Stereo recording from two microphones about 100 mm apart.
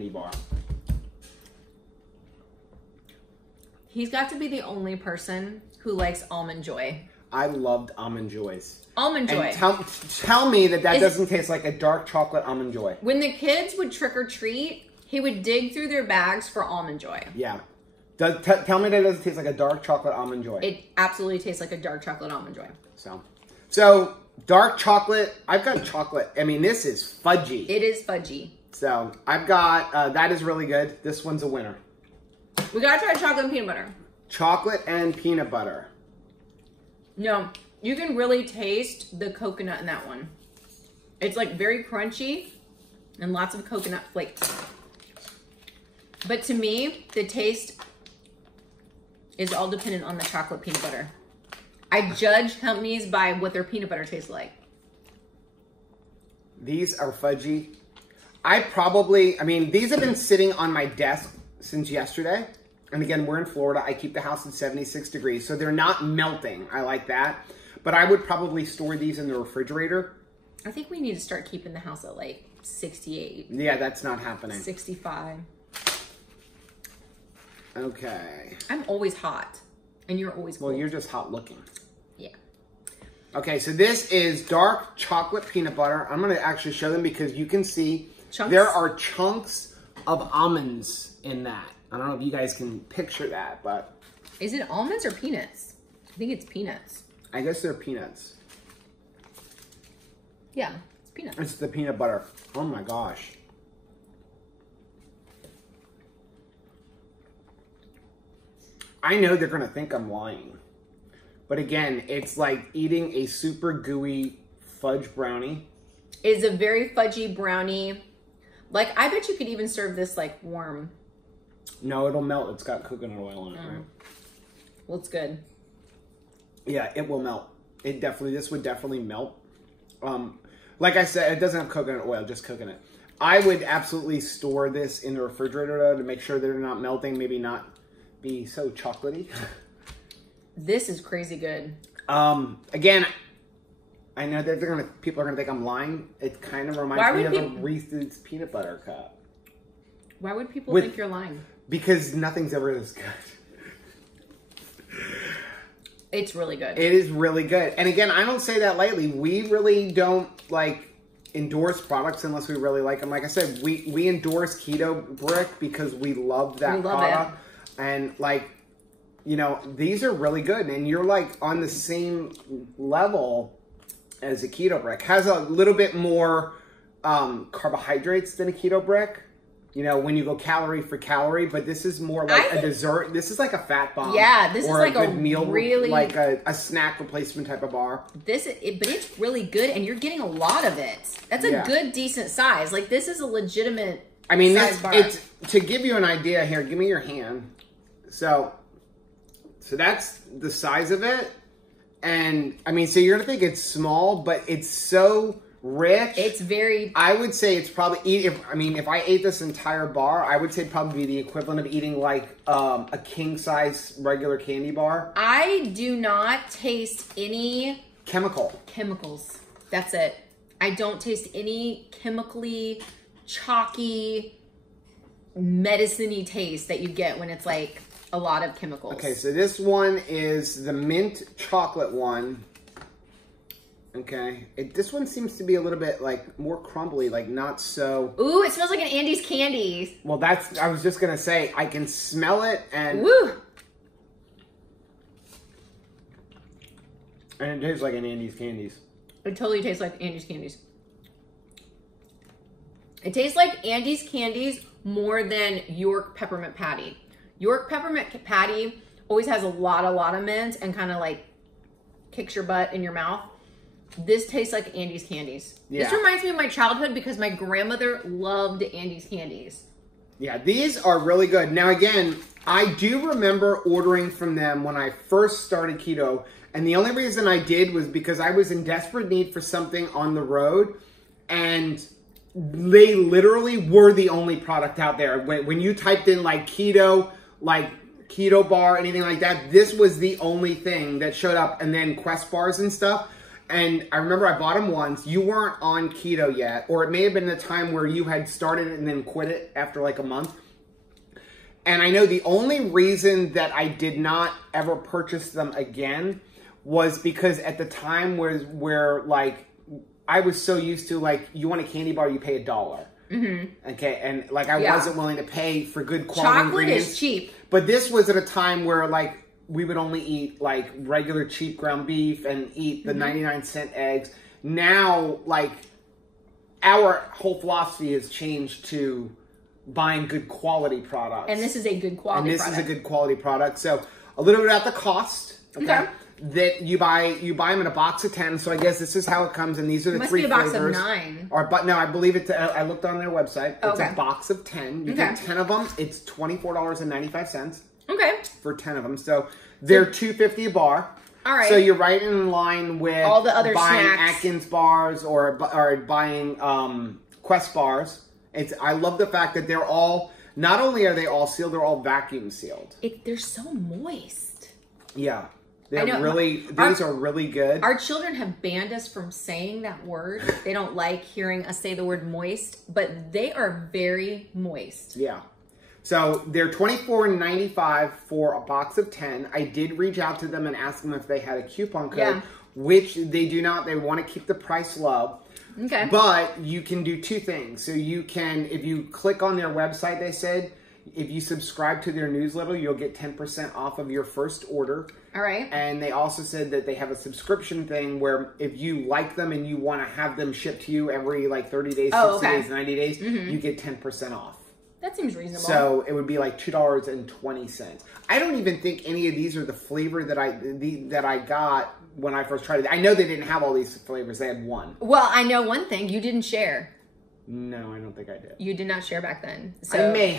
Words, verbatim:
bar. He's got to be the only person who likes Almond Joy. I loved Almond Joys. Almond Joy. And tell, tell me that that Is, doesn't taste like a dark chocolate Almond Joy. When the kids would trick or treat, he would dig through their bags for Almond Joy. Yeah. Does, t tell me that it doesn't taste like a dark chocolate Almond Joy. It absolutely tastes like a dark chocolate Almond Joy. So, so dark chocolate. I've got chocolate. I mean, this is fudgy. It is fudgy. So I've got, uh, that is really good. This one's a winner. We gotta try chocolate and peanut butter. Chocolate and peanut butter. No, you can really taste the coconut in that one. It's like very crunchy and lots of coconut flakes. But to me, the taste is all dependent on the chocolate peanut butter. I judge companies by what their peanut butter tastes like. These are fudgy. I probably, I mean, these have been sitting on my desk since yesterday. And again, we're in Florida. I keep the house at seventy-six degrees, so they're not melting. I like that. But I would probably store these in the refrigerator. I think we need to start keeping the house at like sixty-eight. Yeah, that's not happening. sixty-five. Okay. I'm always hot, and you're always cold. Well, you're just hot looking. Yeah. Okay, so this is dark chocolate peanut butter. I'm going to actually show them because you can see chunks. There are chunks of almonds in that. I don't know if you guys can picture that, but... Is it almonds or peanuts? I think it's peanuts. I guess they're peanuts. Yeah, it's peanuts. It's the peanut butter. Oh my gosh. I know they're going to think I'm lying. But again, it's like eating a super gooey fudge brownie. It's a very fudgy brownie. Like, I bet you could even serve this like warm. No, it'll melt. It's got coconut oil in it, mm. right? Well, it's good. Yeah, it will melt. It definitely, this would definitely melt. Um, like I said, it doesn't have coconut oil, just coconut. I would absolutely store this in the refrigerator though, to make sure they're not melting, maybe not be so chocolatey. This is crazy good. Um, again, I know that they're gonna, people are gonna think I'm lying. It kind of reminds me of a Reese's peanut butter cup. Why would people With, think you're lying? Because nothing's ever this good. It's really good. It is really good. And again, I don't say that lightly. We really don't like endorse products unless we really like them. Like I said, we, we endorse Keto Brick because we love that we love product. It. And like, you know, these are really good. And you're like on the same level as a Keto Brick. Has a little bit more um, carbohydrates than a Keto Brick. You know, when you go calorie for calorie, but this is more like I a dessert. This is like a fat bomb. Yeah, this is like a, a meal, really like a, a snack replacement type of bar. This, it, but it's really good, and you're getting a lot of it. That's a yeah. good, decent size. Like this is a legitimate. I mean, size this, bar. It's to give you an idea here. Give me your hand. So, so that's the size of it, and I mean, so you're gonna think it's small, but it's so. Rich. It's very... I would say it's probably... If, I mean, if I ate this entire bar, I would say it'd probably be the equivalent of eating like um, a king-size regular candy bar. I do not taste any... Chemical. Chemicals. That's it. I don't taste any chemically, chalky, medicine-y taste that you get when it's like a lot of chemicals. Okay, so this one is the mint chocolate one. Okay, it, this one seems to be a little bit like more crumbly, like not so. Ooh, it smells like an Andes candy. Well, that's, I was just gonna say, I can smell it and. Woo! And it tastes like an Andes candies. It totally tastes like Andes candies. It tastes like Andes candies more than York peppermint patty. York peppermint patty always has a lot, a lot of mint and kind of like kicks your butt in your mouth. This tastes like Andes candies. Yeah. This reminds me of my childhood because my grandmother loved Andes candies. Yeah, these are really good. Now, again, I do remember ordering from them when I first started keto. And the only reason I did was because I was in desperate need for something on the road. And they literally were the only product out there. When, when you typed in like keto, like keto bar, anything like that, this was the only thing that showed up. And then Quest bars and stuff. And I remember I bought them once. You weren't on keto yet, or it may have been the time where you had started and then quit it after like a month. And I know the only reason that I did not ever purchase them again was because at the time was where like I was so used to like, you want a candy bar, you pay a dollar. Mm-hmm. Okay, and like I yeah. wasn't willing to pay for good quality Chocolate ingredients. Is cheap. But this was at a time where like we would only eat like regular cheap ground beef and eat the mm-hmm. ninety-nine cent eggs. Now, like, our whole philosophy has changed to buying good quality products. And this is a good quality product. And this product. is a good quality product. So, a little bit about the cost. Okay. okay. That you buy, you buy them in a box of ten. So, I guess this is how it comes in. These are the it three flavors. Must be a box of nine. Or, but no, I believe it's, I looked on their website. It's okay. a box of ten. You okay. get ten of them. It's twenty-four dollars and ninety-five cents. Okay. For ten of them. So, they're two fifty a bar. All right. So, you're right in line with all the other buying snacks. Atkins bars or, or buying um, Quest bars. It's, I love the fact that they're all, not only are they all sealed, they're all vacuum sealed. It, they're so moist. Yeah. They're I know. really, these our, are really good. Our children have banned us from saying that word. They don't like hearing us say the word moist, but they are very moist. Yeah. So they're twenty-four ninety-five for a box of ten. I did reach out to them and ask them if they had a coupon code, yeah. which they do not. They want to keep the price low. Okay. But you can do two things. So you can, if you click on their website, they said, if you subscribe to their newsletter, you'll get ten percent off of your first order. All right. And they also said that they have a subscription thing where if you like them and you want to have them shipped to you every like thirty days, oh, sixty okay. days, ninety days, mm-hmm. you get ten percent off. That seems reasonable. So it would be like two dollars and twenty cents. I don't even think any of these are the flavor that I the, that I got when I first tried it. I know they didn't have all these flavors. They had one. Well, I know one thing. You didn't share. No, I don't think I did. You did not share back then. So I may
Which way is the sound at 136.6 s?
15° left (ahead or behind).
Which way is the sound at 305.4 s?
Centre (ahead or behind).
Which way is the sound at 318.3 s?
20° left (ahead or behind).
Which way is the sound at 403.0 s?
5° right (ahead or behind).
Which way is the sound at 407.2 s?
5° left (ahead or behind).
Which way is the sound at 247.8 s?
5° left (ahead or behind).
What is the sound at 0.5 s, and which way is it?
Music, 15° right (ahead or behind).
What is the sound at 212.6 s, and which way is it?
A woman's voice, centre (ahead or behind).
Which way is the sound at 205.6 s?
Centre (ahead or behind).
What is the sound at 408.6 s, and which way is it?
A man's voice, 25° left (ahead or behind).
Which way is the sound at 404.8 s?
Centre (ahead or behind).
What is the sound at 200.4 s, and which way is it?
Speech, 20° left (ahead or behind).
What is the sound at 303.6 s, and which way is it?
Speech, 25° left (ahead or behind).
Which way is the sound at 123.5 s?
5° right (ahead or behind).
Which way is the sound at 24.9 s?
5° right (ahead or behind).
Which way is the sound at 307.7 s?
5° left (ahead or behind).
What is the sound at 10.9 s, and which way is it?
A woman's voice, centre (ahead or behind).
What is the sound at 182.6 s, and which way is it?
Speech, 25° left (ahead or behind).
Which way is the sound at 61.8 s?
20° left (ahead or behind).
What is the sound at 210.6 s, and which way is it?
Speech, 15° left (ahead or behind).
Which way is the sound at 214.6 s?
5° left (ahead or behind).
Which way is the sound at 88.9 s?
30° left (ahead or behind).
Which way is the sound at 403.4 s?
15° left (ahead or behind).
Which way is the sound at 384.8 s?
10° left (ahead or behind).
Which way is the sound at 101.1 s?
Centre (ahead or behind).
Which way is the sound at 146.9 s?
Centre (ahead or behind).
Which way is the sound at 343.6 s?
10° right (ahead or behind).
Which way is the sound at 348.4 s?
15° left (ahead or behind).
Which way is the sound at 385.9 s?
20° left (ahead or behind).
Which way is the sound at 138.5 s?
Centre (ahead or behind).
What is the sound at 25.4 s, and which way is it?
Speech, 15° left (ahead or behind).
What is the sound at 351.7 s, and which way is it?
Speech, 20° left (ahead or behind).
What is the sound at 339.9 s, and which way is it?
Speech, 5° right (ahead or behind).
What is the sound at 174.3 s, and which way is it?
Speech, 20° left (ahead or behind).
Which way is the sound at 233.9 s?
15° left (ahead or behind).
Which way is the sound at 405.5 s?
20° left (ahead or behind).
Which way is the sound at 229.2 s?
20° left (ahead or behind).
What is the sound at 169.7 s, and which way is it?
Speech, 25° left (ahead or behind).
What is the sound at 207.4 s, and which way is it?
Speech, 20° left (ahead or behind).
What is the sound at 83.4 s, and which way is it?
Speech, 15° left (ahead or behind).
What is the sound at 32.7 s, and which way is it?
A woman's voice, 5° right (ahead or behind).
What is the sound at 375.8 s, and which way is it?
Speech, 25° left (ahead or behind).